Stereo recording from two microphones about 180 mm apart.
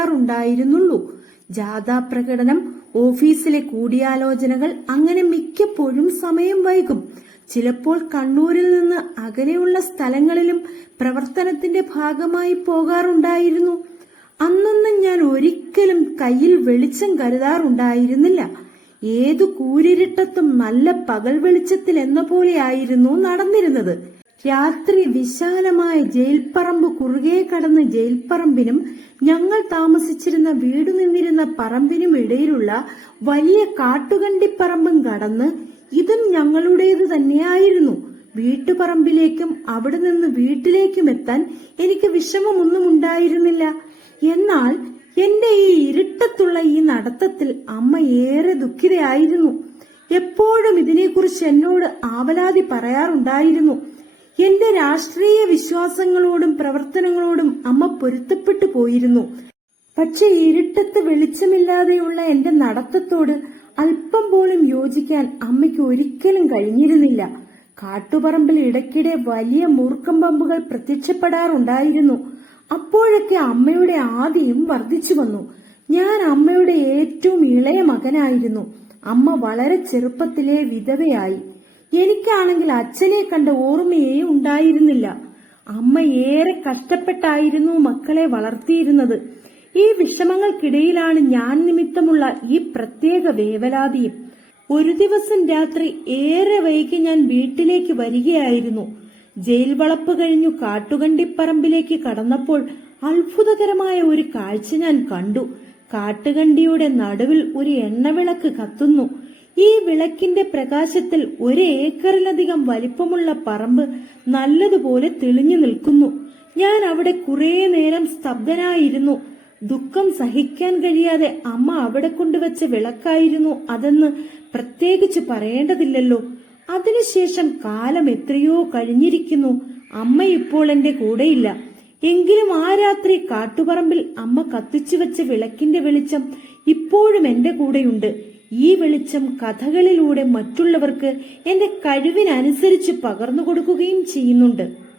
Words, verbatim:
ഉണ്ടായിരുന്നുള്ളൂ. ജാഥാ പ്രകടനം, ഓഫീസിലെ കൂടിയാലോചനകൾ, അങ്ങനെ മിക്കപ്പോഴും സമയം വൈകും. ചിലപ്പോൾ കണ്ണൂരിൽ നിന്ന് അകലെയുള്ള സ്ഥലങ്ങളിലും പ്രവർത്തനത്തിന്റെ ഭാഗമായി പോകാറുണ്ടായിരുന്നു. അന്നൊന്നും ഞാൻ ഒരിക്കലും കയ്യിൽ വെളിച്ചം കരുതാറുണ്ടായിരുന്നില്ല. ഏതു കൂരിരുട്ടത്തും നല്ല പകൽ വെളിച്ചത്തിൽ എന്ന പോലെയായിരുന്നു നടന്നിരുന്നത്. രാത്രി വിശാലമായ ജയിൽപ്പറമ്പ് കുറുകെ കടന്ന് ജയിൽപ്പറമ്പിനും ഞങ്ങൾ താമസിച്ചിരുന്ന വീടു നിന്നിരുന്ന പറമ്പിനും ഇടയിലുള്ള വലിയ കാട്ടുകണ്ടിപ്പറമ്പും കടന്ന് ഇതും ഞങ്ങളുടേത് തന്നെയായിരുന്നു. വീട്ടുപറമ്പിലേക്കും അവിടെ നിന്ന് വീട്ടിലേക്കും എത്താൻ എനിക്ക് വിഷമമൊന്നും ഉണ്ടായിരുന്നില്ല. എന്നാൽ എന്റെ ഈ ഇരുട്ടത്തുള്ള ഈ നടത്തത്തിൽ അമ്മ ഏറെ ദുഃഖിതയായിരുന്നു. എപ്പോഴും ഇതിനെക്കുറിച്ച് എന്നോട് ആവലാതി പറയാറുണ്ടായിരുന്നു. എന്റെ രാഷ്ട്രീയ വിശ്വാസങ്ങളോടും പ്രവർത്തനങ്ങളോടും അമ്മ പൊരുത്തപ്പെട്ടു പോയിരുന്നു. പക്ഷെ ഇരുട്ടത്ത് വെളിച്ചമില്ലാതെയുള്ള എന്റെ നടത്തത്തോട് അല്പം പോലും യോജിക്കാൻ അമ്മയ്ക്ക് ഒരിക്കലും കഴിഞ്ഞിരുന്നില്ല. കാട്ടുപറമ്പിൽ ഇടയ്ക്കിടെ വലിയ മൂർക്കം പമ്പുകൾ പ്രത്യക്ഷപ്പെടാറുണ്ടായിരുന്നു. അപ്പോഴൊക്കെ അമ്മയുടെ ആദിയും വർദ്ധിച്ചു വന്നു. ഞാൻ അമ്മയുടെ ഏറ്റവും ഇളയ മകനായിരുന്നു. അമ്മ വളരെ ചെറുപ്പത്തിലെ വിധവയായി. എനിക്കാണെങ്കിൽ അച്ഛനെ കണ്ട ഓർമ്മയേ ഉണ്ടായിരുന്നില്ല. അമ്മ ഏറെ കഷ്ടപ്പെട്ടായിരുന്നു മക്കളെ വളർത്തിയിരുന്നത്. ഈ വിഷമങ്ങൾക്കിടയിലാണ് ഞാൻ നിമിത്തമുള്ള ഈ പ്രത്യേക വേവലാതിയും. ഒരു ദിവസം രാത്രി ഏറെ വൈകി ഞാൻ വീട്ടിലേക്ക് വരികയായിരുന്നു. ജയിൽ വളപ്പ് കഴിഞ്ഞു കാട്ടുകണ്ടിപ്പറമ്പിലേക്ക് കടന്നപ്പോൾ അത്ഭുതകരമായ ഒരു കാഴ്ച ഞാൻ കണ്ടു. കാട്ടുകണ്ടിയുടെ നടുവിൽ ഒരു എണ്ണവിളക്ക് കത്തുന്നു. ഈ വിളക്കിന്റെ പ്രകാശത്തിൽ ഒരു ഏക്കറിലധികം വലിപ്പമുള്ള പറമ്പ് നല്ലതുപോലെ തെളിഞ്ഞു നിൽക്കുന്നു. ഞാൻ അവിടെ കുറെ നേരം സ്തബ്ധനായിരുന്നു. ദുഃഖം സഹിക്കാൻ കഴിയാതെ അമ്മ അവിടെ കൊണ്ടുവച്ച വിളക്കായിരുന്നു അതെന്ന് പ്രത്യേകിച്ച് പറയേണ്ടതില്ലല്ലോ. അതിനുശേഷം കാലം എത്രയോ കഴിഞ്ഞിരിക്കുന്നു. അമ്മ ഇപ്പോൾ എന്റെ കൂടെയില്ല. എങ്കിലും ആ രാത്രി കാട്ടുപറമ്പിൽ അമ്മ കത്തിച്ചു വെച്ച വിളക്കിന്റെ വെളിച്ചം ഇപ്പോഴും എന്റെ കൂടെയുണ്ട്. ഈ വെളിച്ചം കഥകളിലൂടെ മറ്റുള്ളവർക്ക് എന്റെ കഴിവിനനുസരിച്ച് പകർന്നു കൊടുക്കുകയും ചെയ്യുന്നുണ്ട്.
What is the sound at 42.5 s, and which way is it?
A woman's voice, 15° right (ahead or behind).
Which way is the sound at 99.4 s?
10° right (ahead or behind).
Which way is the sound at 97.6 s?
10° right (ahead or behind).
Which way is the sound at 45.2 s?
20° right (ahead or behind).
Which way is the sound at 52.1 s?
20° right (ahead or behind).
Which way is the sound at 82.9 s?
15° right (ahead or behind).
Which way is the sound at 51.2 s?
Centre (ahead or behind).